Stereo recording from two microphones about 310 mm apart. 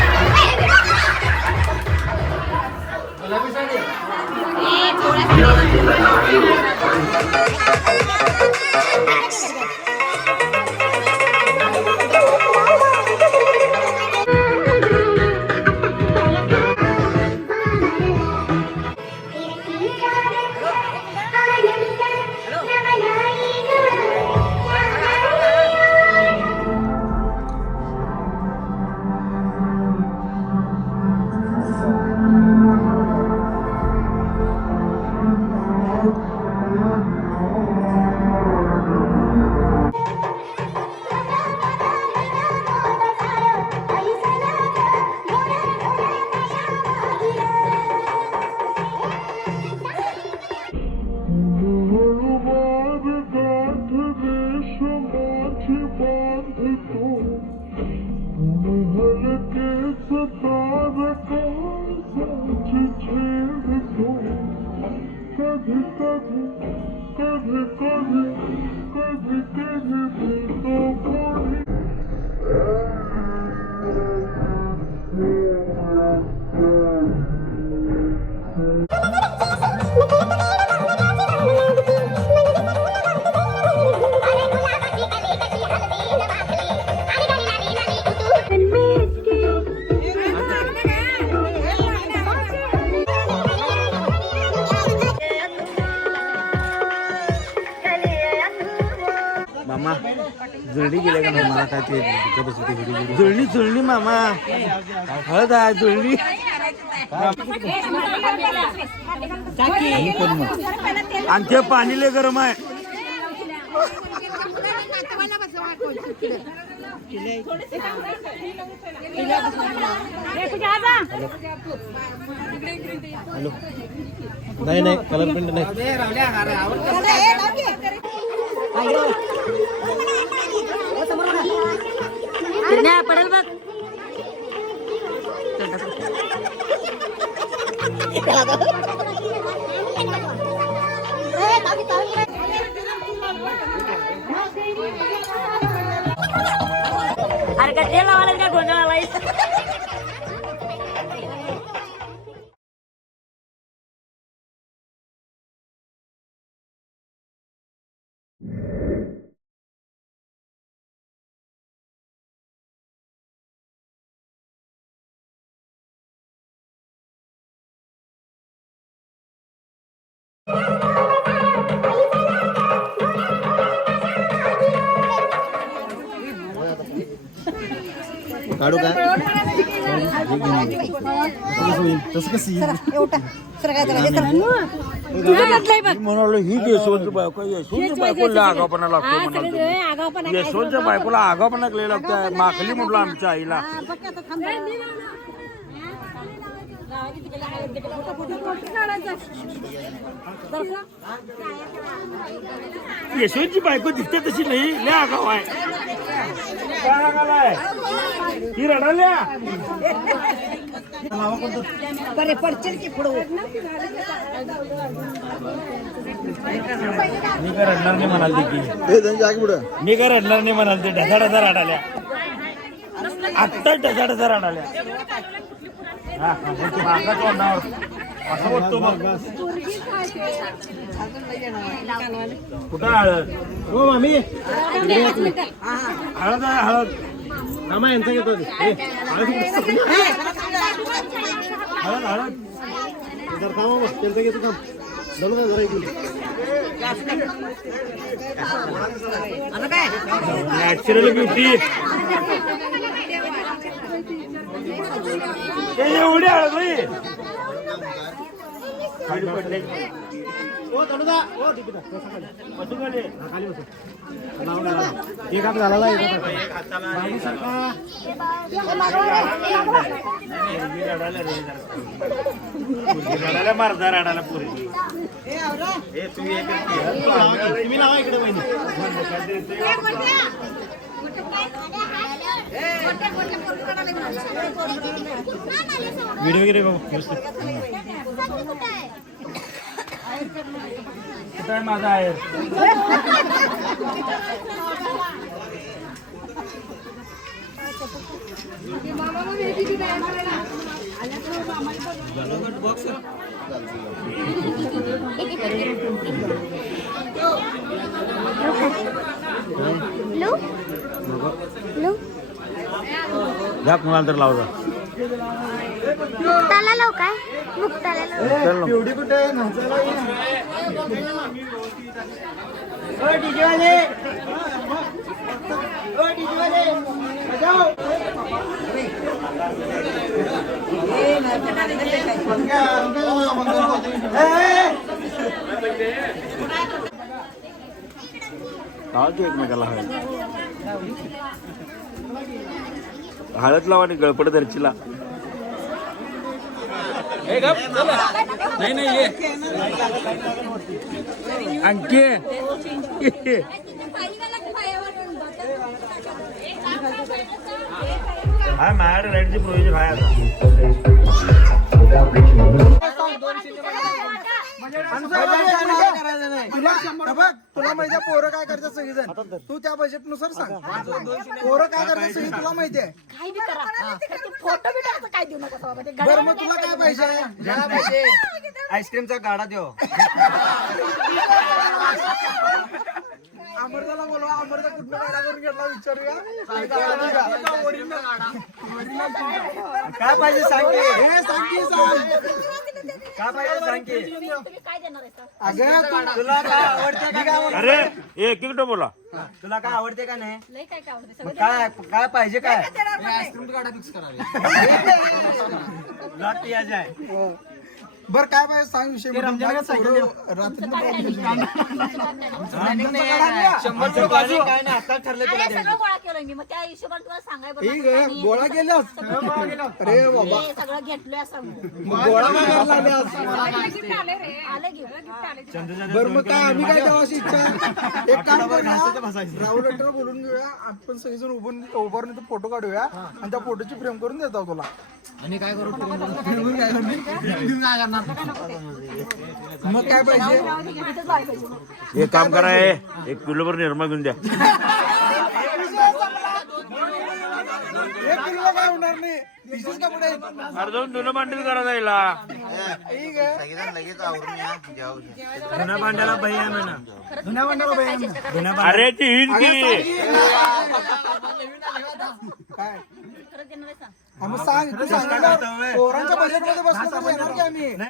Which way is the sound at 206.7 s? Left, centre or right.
Right.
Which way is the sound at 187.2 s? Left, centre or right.
Centre.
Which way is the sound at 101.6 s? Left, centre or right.
Centre.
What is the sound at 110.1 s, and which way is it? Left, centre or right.
Speech, centre.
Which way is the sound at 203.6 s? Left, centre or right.
Right.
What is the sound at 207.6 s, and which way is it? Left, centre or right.
Speech, centre.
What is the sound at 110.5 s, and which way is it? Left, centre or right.
A man's voice, centre.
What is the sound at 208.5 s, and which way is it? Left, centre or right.
Speech, right.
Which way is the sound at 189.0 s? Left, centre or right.
Centre.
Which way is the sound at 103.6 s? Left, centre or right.
Centre.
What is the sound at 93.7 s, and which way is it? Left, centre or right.
Music, centre.